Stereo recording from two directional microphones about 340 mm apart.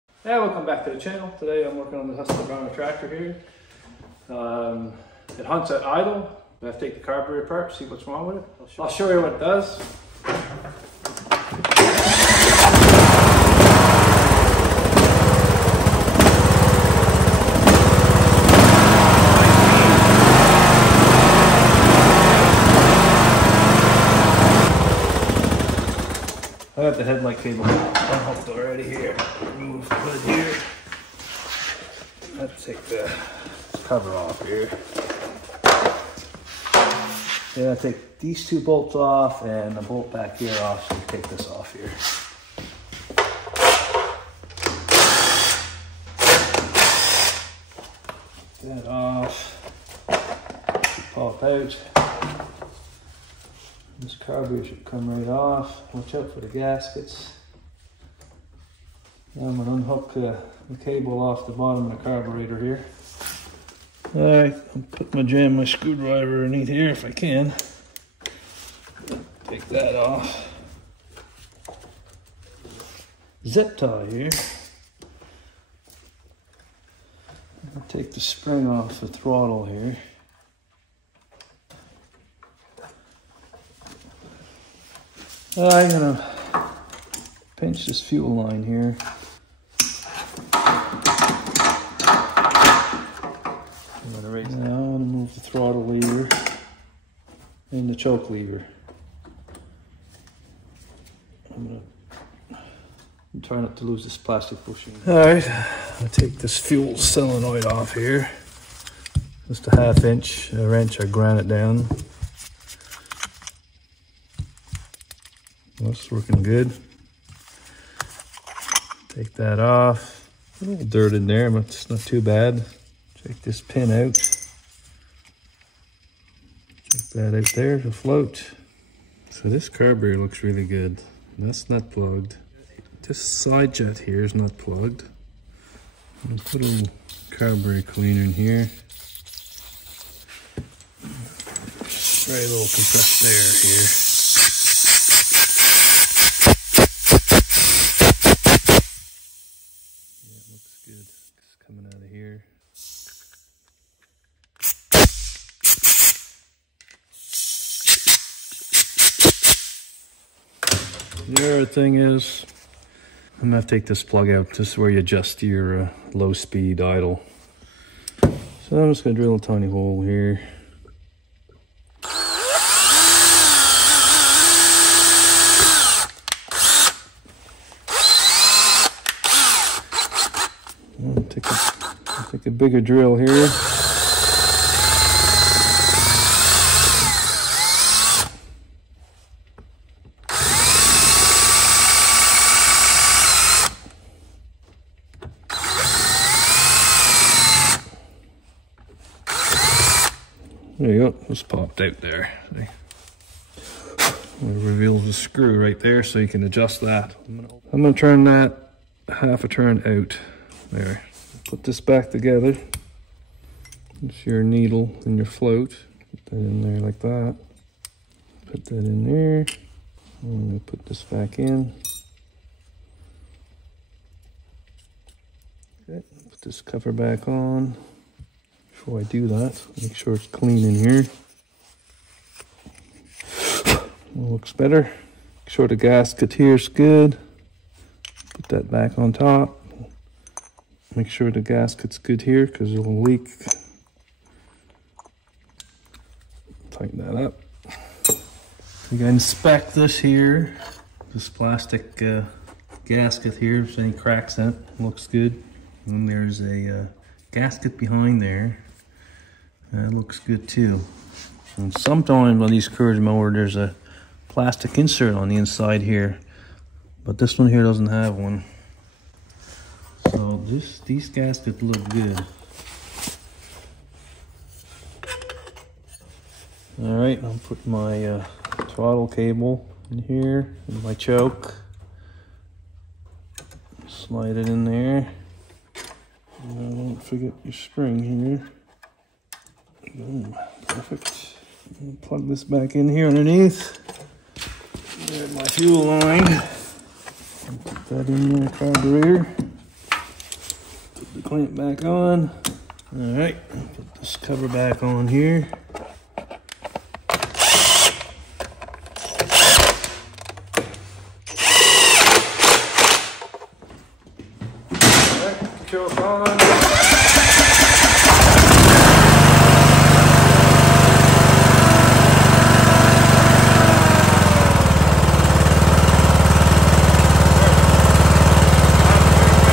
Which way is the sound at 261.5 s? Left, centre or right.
Centre.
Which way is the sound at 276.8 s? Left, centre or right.
Centre.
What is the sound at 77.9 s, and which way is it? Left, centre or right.
Speech, centre.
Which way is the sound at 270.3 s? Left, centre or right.
Right.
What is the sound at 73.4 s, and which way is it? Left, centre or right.
Speech, centre.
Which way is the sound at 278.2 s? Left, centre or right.
Centre.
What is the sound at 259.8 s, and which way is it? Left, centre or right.
Speech, right.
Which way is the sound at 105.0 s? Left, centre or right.
Centre.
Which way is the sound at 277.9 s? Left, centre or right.
Centre.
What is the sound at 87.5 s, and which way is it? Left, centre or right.
Speech, centre.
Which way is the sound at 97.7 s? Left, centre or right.
Centre.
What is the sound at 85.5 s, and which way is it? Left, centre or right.
Speech, centre.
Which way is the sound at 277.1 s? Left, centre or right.
Centre.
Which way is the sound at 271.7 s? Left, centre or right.
Centre.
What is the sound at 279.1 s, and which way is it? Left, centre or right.
Speech, centre.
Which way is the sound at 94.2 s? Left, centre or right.
Centre.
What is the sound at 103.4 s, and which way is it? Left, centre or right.
Speech, centre.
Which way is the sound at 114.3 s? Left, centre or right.
Centre.